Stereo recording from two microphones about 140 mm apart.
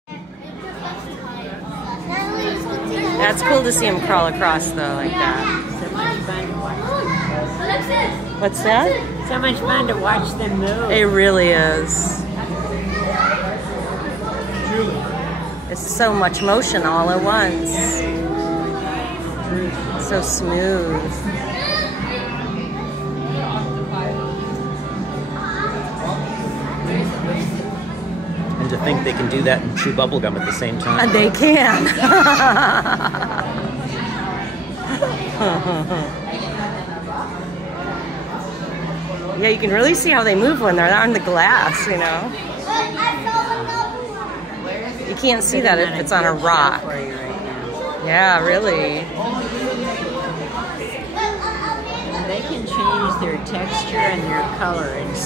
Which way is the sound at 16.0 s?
20° left (ahead or behind).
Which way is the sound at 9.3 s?
10° left (ahead or behind).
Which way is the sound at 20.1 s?
20° left (ahead or behind).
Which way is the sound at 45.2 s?
25° left (ahead or behind).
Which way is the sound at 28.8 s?
20° left (ahead or behind).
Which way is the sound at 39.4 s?
25° left (ahead or behind).